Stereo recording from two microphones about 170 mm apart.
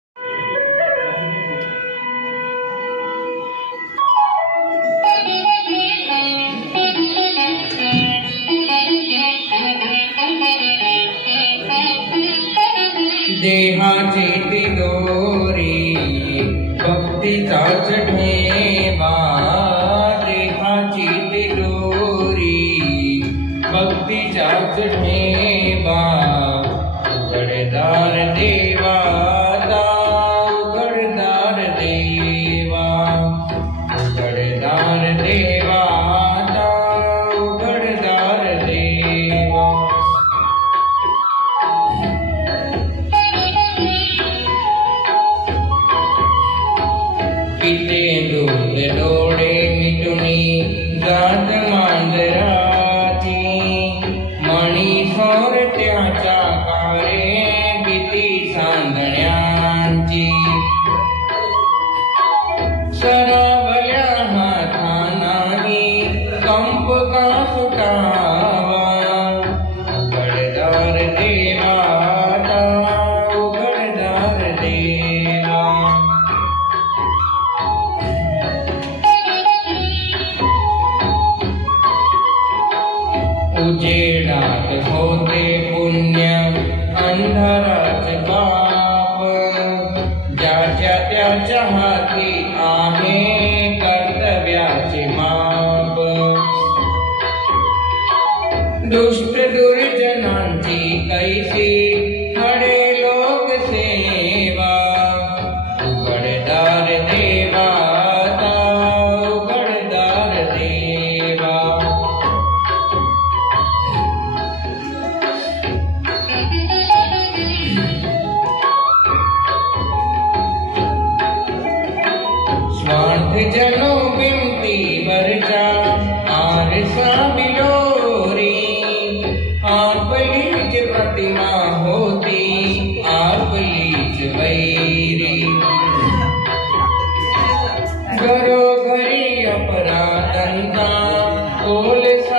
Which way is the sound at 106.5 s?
35° right (ahead or behind).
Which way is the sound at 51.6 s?
35° right (ahead or behind).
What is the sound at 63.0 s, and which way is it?
Music, 35° right (ahead or behind).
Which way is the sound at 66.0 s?
35° right (ahead or behind).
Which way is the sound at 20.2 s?
40° right (ahead or behind).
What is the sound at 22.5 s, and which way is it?
Music, 35° right (ahead or behind).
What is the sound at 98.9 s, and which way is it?
Music, 35° right (ahead or behind).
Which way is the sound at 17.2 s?
35° right (ahead or behind).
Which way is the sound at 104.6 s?
40° right (ahead or behind).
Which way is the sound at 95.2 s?
35° right (ahead or behind).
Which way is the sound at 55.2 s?
35° right (ahead or behind).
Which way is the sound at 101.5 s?
35° right (ahead or behind).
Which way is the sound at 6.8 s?
40° right (ahead or behind).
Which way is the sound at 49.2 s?
35° right (ahead or behind).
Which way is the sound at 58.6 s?
35° right (ahead or behind).